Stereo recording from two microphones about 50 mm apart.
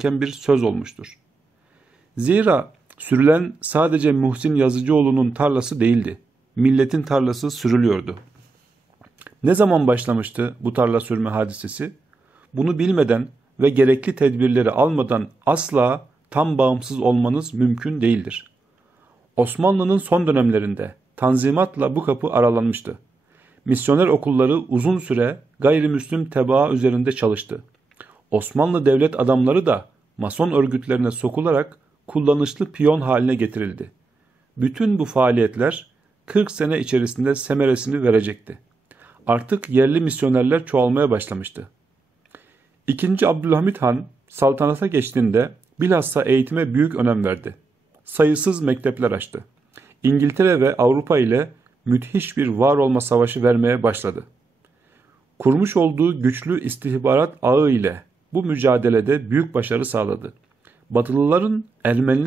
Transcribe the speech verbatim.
bir söz olmuştur. Zira sürülen sadece Muhsin Yazıcıoğlu'nun tarlası değildi. Milletin tarlası sürülüyordu. Ne zaman başlamıştı bu tarla sürme hadisesi? Bunu bilmeden ve gerekli tedbirleri almadan asla tam bağımsız olmanız mümkün değildir. Osmanlı'nın son dönemlerinde Tanzimat'la bu kapı aralanmıştı. Misyoner okulları uzun süre gayrimüslim tebaa üzerinde çalıştı. Osmanlı devlet adamları da mason örgütlerine sokularak kullanışlı piyon haline getirildi. Bütün bu faaliyetler kırk sene içerisinde semeresini verecekti. Artık yerli misyonerler çoğalmaya başlamıştı. İkinci Abdülhamit Han saltanata geçtiğinde bilhassa eğitime büyük önem verdi. Sayısız mektepler açtı. İngiltere ve Avrupa ile müthiş bir var olma savaşı vermeye başladı. Kurmuş olduğu güçlü istihbarat ağı ile bu mücadelede büyük başarı sağladı. Batılıların Ermeniler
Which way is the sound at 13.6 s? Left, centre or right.
Right.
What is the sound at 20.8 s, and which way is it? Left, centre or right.
Speech, right.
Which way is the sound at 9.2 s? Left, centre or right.
Right.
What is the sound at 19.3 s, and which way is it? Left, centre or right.
Speech, right.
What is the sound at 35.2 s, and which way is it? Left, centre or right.
Speech, right.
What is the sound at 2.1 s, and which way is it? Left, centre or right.
Speech, right.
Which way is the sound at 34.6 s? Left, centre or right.
Centre.